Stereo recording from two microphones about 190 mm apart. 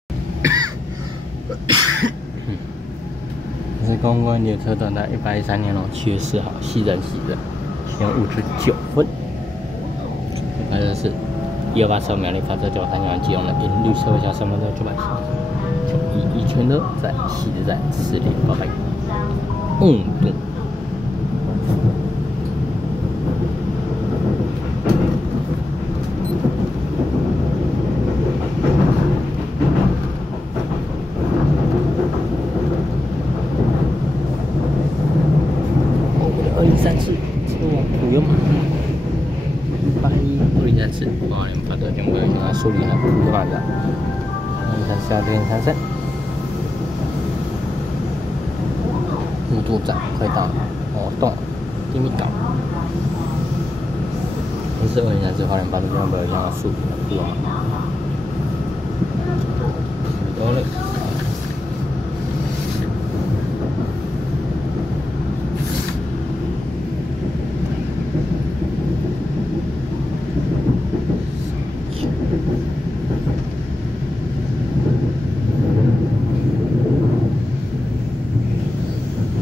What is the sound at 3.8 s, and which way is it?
Speech, 15° right (ahead or behind).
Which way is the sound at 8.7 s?
20° right (ahead or behind).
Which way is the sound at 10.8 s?
35° right (ahead or behind).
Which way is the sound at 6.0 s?
35° right (ahead or behind).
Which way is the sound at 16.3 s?
25° right (ahead or behind).